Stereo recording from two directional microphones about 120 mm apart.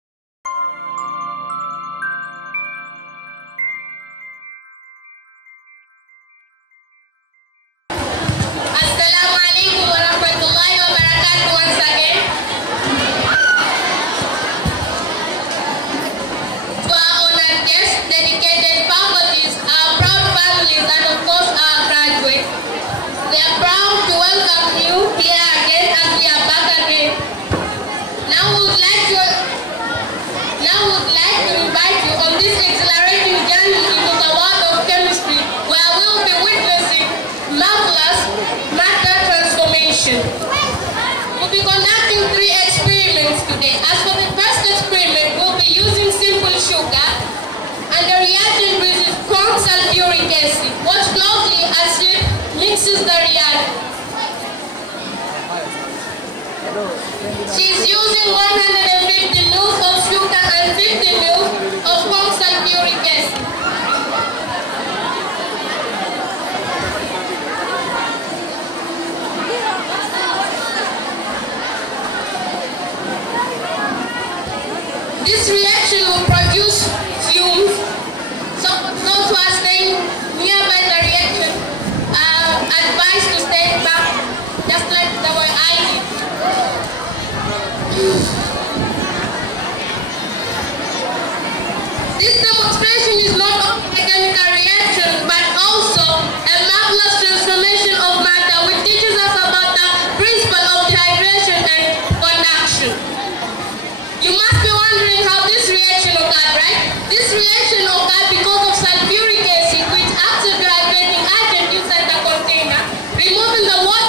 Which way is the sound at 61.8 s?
35° right (ahead or behind).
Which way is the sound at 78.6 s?
35° right (ahead or behind).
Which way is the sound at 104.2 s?
35° right (ahead or behind).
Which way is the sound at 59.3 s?
35° right (ahead or behind).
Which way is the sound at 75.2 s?
35° right (ahead or behind).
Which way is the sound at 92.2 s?
35° right (ahead or behind).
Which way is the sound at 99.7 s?
35° right (ahead or behind).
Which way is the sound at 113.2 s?
35° right (ahead or behind).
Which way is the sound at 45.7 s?
35° right (ahead or behind).